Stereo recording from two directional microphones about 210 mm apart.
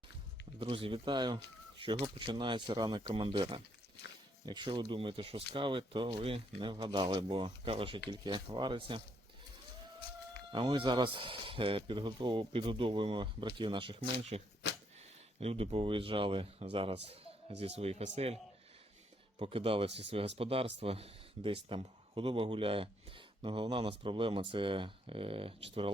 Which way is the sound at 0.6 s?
25° right (ahead or behind).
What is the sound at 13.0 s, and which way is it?
Speech, 25° right (ahead or behind).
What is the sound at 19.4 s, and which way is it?
Speech, 25° right (ahead or behind).